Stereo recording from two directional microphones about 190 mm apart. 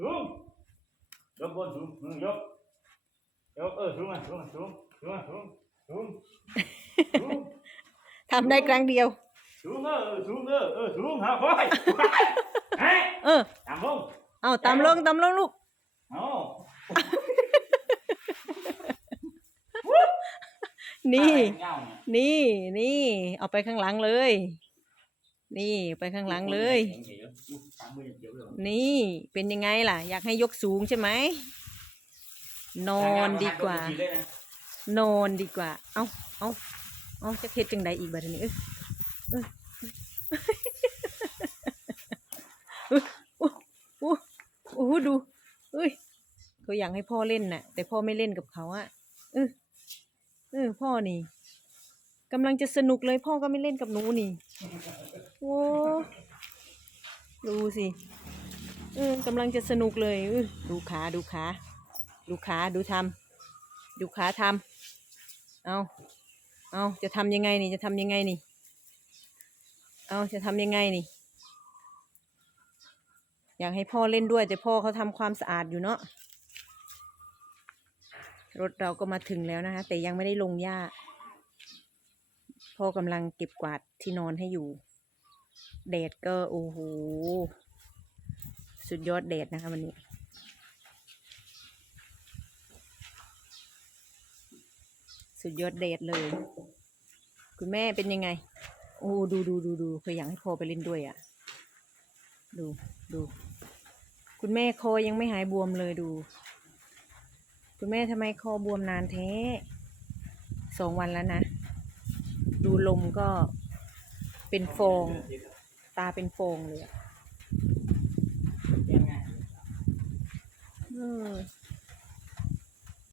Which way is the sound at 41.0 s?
5° right (ahead or behind).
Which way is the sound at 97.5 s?
10° right (ahead or behind).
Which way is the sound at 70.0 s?
10° right (ahead or behind).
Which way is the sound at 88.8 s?
5° right (ahead or behind).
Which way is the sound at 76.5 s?
5° right (ahead or behind).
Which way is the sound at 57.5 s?
10° right (ahead or behind).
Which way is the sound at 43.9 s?
5° right (ahead or behind).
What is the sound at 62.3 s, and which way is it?
Speech, 10° right (ahead or behind).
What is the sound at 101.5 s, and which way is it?
Dog, 25° right (ahead or behind).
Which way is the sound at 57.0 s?
25° right (ahead or behind).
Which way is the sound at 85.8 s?
10° right (ahead or behind).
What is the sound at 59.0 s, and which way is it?
Speech, 5° right (ahead or behind).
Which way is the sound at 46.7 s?
5° right (ahead or behind).